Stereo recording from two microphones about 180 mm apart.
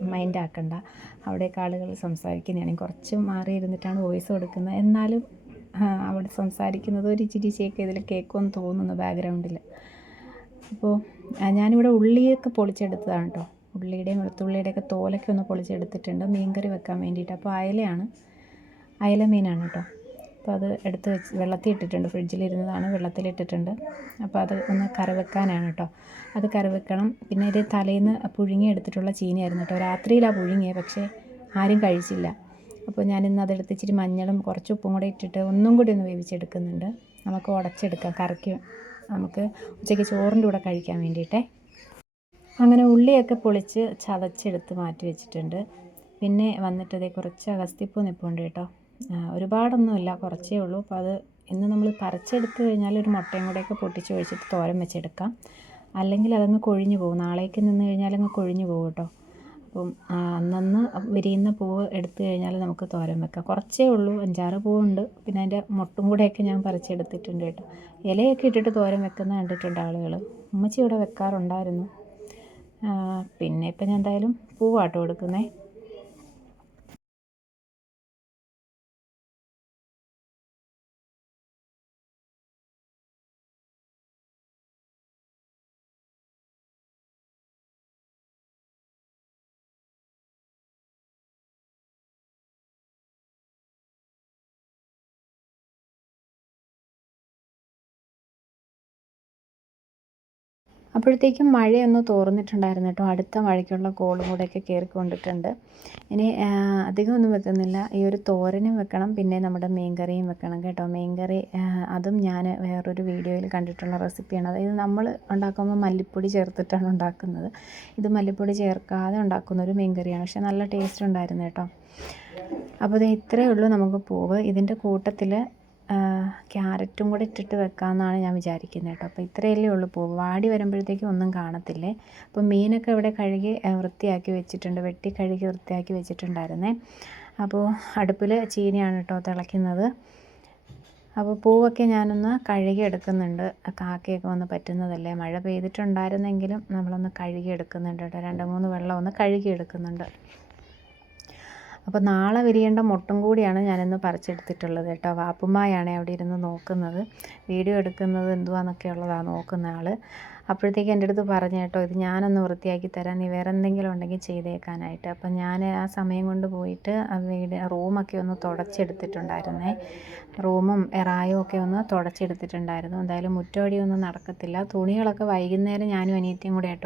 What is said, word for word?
Mind ആക്കണ്ട. അവിടെയൊക്കെ ആളുകൾ സംസാരിക്കുന്നതാണ്, കുറച്ച് മാറി ഇരുന്നിട്ടാണ് വോയിസ് കൊടുക്കുന്നത്, എന്നാലും അവിടെ സംസാരിക്കുന്നത് ഒരു ചിരിച്ചയൊക്കെ ഇതിൽ കേൾക്കുമെന്ന് തോന്നുന്നു ബാക്ക്ഗ്രൗണ്ടിൽ. അപ്പോൾ ഞാനിവിടെ ഉള്ളിയൊക്കെ പൊളിച്ചെടുത്തതാണ് കേട്ടോ. ഉള്ളിയുടെയും വെളുത്തുള്ളിയുടെയൊക്കെ തോലൊക്കെ ഒന്ന് പൊളിച്ചെടുത്തിട്ടുണ്ട് മീൻകറി വെക്കാൻ വേണ്ടിയിട്ട്. അപ്പോൾ അയലയാണ്, അയല മീനാണ് കേട്ടോ. അപ്പോൾ അത് എടുത്ത് വെച്ച് വെള്ളത്തിൽ ഇട്ടിട്ടുണ്ട്, ഫ്രിഡ്ജിലിരുന്നതാണ്, വെള്ളത്തിലിട്ടിട്ടുണ്ട്. അപ്പോൾ അത് ഒന്ന് കറി വെക്കാനാണ് കേട്ടോ. അത് കറി വെക്കണം. പിന്നെ ഇത് തലേന്ന് പുഴുങ്ങി എടുത്തിട്ടുള്ള ചീനിയായിരുന്നു കേട്ടോ. രാത്രിയിലാണ് പുഴുങ്ങിയത്, പക്ഷേ ആരും കഴിച്ചില്ല. അപ്പോൾ ഞാനിന്ന് അതെടുത്ത് ഇച്ചിരി മഞ്ഞളും കുറച്ച് ഉപ്പും കൂടെ ഇട്ടിട്ട് ഒന്നും കൂടി ഒന്ന് വേവിച്ചെടുക്കുന്നുണ്ട്. നമുക്ക് ഉടച്ചെടുക്കാം കറിക്ക്, നമുക്ക് ഉച്ചയ്ക്ക് ചോറിൻ്റെ കൂടെ കഴിക്കാൻ വേണ്ടിയിട്ടേ. അങ്ങനെ ഉള്ളിയൊക്കെ പൊളിച്ച് ചതച്ചെടുത്ത് മാറ്റി വെച്ചിട്ടുണ്ട്. പിന്നെ വന്നിട്ട് അതേ കുറച്ച് അഗസ്തിപ്പൂ നിൽപ്പുണ്ട് കേട്ടോ. ഒരുപാടൊന്നുമില്ല, കുറച്ചേ ഉള്ളൂ. അപ്പോൾ അത് ഇന്ന് നമ്മൾ പറിച്ചെടുത്ത് കഴിഞ്ഞാൽ ഒരു മുട്ടയും കൂടെയൊക്കെ പൊട്ടിച്ച് ഒഴിച്ചിട്ട് തോരൻ വെച്ചെടുക്കാം. അല്ലെങ്കിൽ അതങ്ങ് കൊഴിഞ്ഞു പോകും, നാളേക്ക് നിന്ന് കഴിഞ്ഞാൽ അങ്ങ് കൊഴിഞ്ഞു പോകും കേട്ടോ. അപ്പം അന്നന്ന് വിരിയുന്ന പൂവ് എടുത്തു കഴിഞ്ഞാൽ നമുക്ക് തോരൻ വെക്കാം. കുറച്ചേ ഉള്ളൂ, അഞ്ചാറ് പൂവുണ്ട്. പിന്നെ അതിൻ്റെ മുട്ടും കൂടെയൊക്കെ ഞാൻ പറിച്ചെടുത്തിട്ടുണ്ട് കേട്ടോ. ഇലയൊക്കെ ഇട്ടിട്ട് തോരൻ വെക്കുന്ന കണ്ടിട്ടുണ്ട് ആളുകൾ. ഉമ്മച്ചി ഇവിടെ വെക്കാറുണ്ടായിരുന്നു. പിന്നെ ഇപ്പം ഞാൻ എന്തായാലും പൂവാട്ടോ എടുക്കുന്നേ. അപ്പോഴത്തേക്കും മഴയൊന്ന് തോർന്നിട്ടുണ്ടായിരുന്നു കേട്ടോ. അടുത്ത മഴയ്ക്കുള്ള കോളും കൂടെയൊക്കെ കയറിക്കൊണ്ടിട്ടുണ്ട്. ഇനി അധികം ഒന്നും വെക്കുന്നില്ല, ഈ ഒരു തോരനും വെക്കണം, പിന്നെ നമ്മുടെ മീൻകറിയും വെക്കണം കേട്ടോ. മീൻകറി അതും ഞാൻ വേറൊരു വീഡിയോയിൽ കണ്ടിട്ടുള്ള റെസിപ്പിയാണ്. അതായത് നമ്മൾ ഉണ്ടാക്കുമ്പോൾ മല്ലിപ്പൊടി ചേർത്തിട്ടാണ് ഉണ്ടാക്കുന്നത്. ഇത് മല്ലിപ്പൊടി ചേർക്കാതെ ഉണ്ടാക്കുന്നൊരു മീൻകറിയാണ്, പക്ഷെ നല്ല ടേസ്റ്റ് ഉണ്ടായിരുന്നു കേട്ടോ. അപ്പോൾ ഇത് ഇത്രയേ ഉള്ളൂ നമുക്ക് പൂവ്. ഇതിൻ്റെ കൂട്ടത്തിൽ ക്യാരറ്റും കൂടെ ഇട്ടിട്ട് വെക്കാമെന്നാണ് ഞാൻ വിചാരിക്കുന്നത് കേട്ടോ. അപ്പോൾ ഇത്രയല്ലേ ഉള്ളൂ പൂവ്. വാടി വരുമ്പോഴത്തേക്കും ഒന്നും കാണത്തില്ലേ. അപ്പോൾ മീനൊക്കെ ഇവിടെ കഴുകി വൃത്തിയാക്കി വെച്ചിട്ടുണ്ട്, വെട്ടി കഴുകി വൃത്തിയാക്കി വെച്ചിട്ടുണ്ടായിരുന്നേ. അപ്പോൾ അടുപ്പിൽ ചീനിയാണ് കേട്ടോ തിളയ്ക്കുന്നത്. അപ്പോൾ പൂവൊക്കെ ഞാനൊന്ന് കഴുകി എടുക്കുന്നുണ്ട്. കാക്കയൊക്കെ വന്ന് പറ്റുന്നതല്ലേ, മഴ പെയ്തിട്ടുണ്ടായിരുന്നെങ്കിലും നമ്മളൊന്ന് കഴുകി എടുക്കുന്നുണ്ട് കേട്ടോ. രണ്ട് മൂന്ന് വെള്ളം ഒന്ന് കഴുകി എടുക്കുന്നുണ്ട്. അപ്പോൾ നാളെ വിരിയേണ്ട മുട്ടും കൂടിയാണ് ഞാനിന്ന് പറിച്ചെടുത്തിട്ടുള്ളത് കേട്ടോ. വാപ്പുമ്മായാണ് അവിടെ ഇരുന്ന് നോക്കുന്നത്, വീഡിയോ എടുക്കുന്നത് എന്തുവാന്നൊക്കെ ഉള്ളതാണ് നോക്കുന്ന ആൾ. അപ്പോഴത്തേക്ക് എൻ്റെ അടുത്ത് പറഞ്ഞു കേട്ടോ, ഇത് ഞാനൊന്ന് വൃത്തിയാക്കി തരാം, നീ വേറെ എന്തെങ്കിലും ഉണ്ടെങ്കിൽ ചെയ്തേക്കാനായിട്ട്. അപ്പം ഞാൻ ആ സമയം കൊണ്ട് പോയിട്ട് വീട് റൂമൊക്കെ ഒന്ന് തുടച്ചെടുത്തിട്ടുണ്ടായിരുന്നേ. റൂമും എറായും ഒക്കെ ഒന്ന് തുടച്ചെടുത്തിട്ടുണ്ടായിരുന്നു. എന്തായാലും മുറ്റമടി ഒന്നും നടക്കത്തില്ല. തുണികളൊക്കെ വൈകുന്നേരം ഞാനും അനിയത്തിയും കൂടെ ആയിട്ട്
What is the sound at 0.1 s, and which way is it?
Speech, 10° right (ahead or behind).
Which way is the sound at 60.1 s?
10° right (ahead or behind).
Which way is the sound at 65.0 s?
10° right (ahead or behind).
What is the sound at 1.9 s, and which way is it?
Speech, 10° left (ahead or behind).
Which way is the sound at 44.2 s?
5° right (ahead or behind).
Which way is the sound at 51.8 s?
10° right (ahead or behind).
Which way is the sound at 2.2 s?
10° right (ahead or behind).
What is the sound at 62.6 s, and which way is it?
Speech, 10° left (ahead or behind).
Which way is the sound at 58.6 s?
10° left (ahead or behind).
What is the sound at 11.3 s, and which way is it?
Speech, 10° right (ahead or behind).